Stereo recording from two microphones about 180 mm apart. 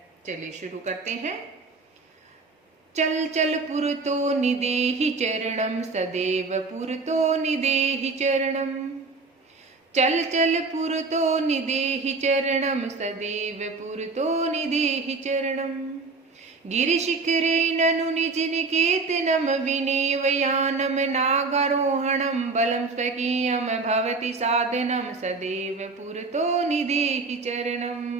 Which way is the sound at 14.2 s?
40° right (ahead or behind).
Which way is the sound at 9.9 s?
40° right (ahead or behind).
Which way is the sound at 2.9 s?
40° right (ahead or behind).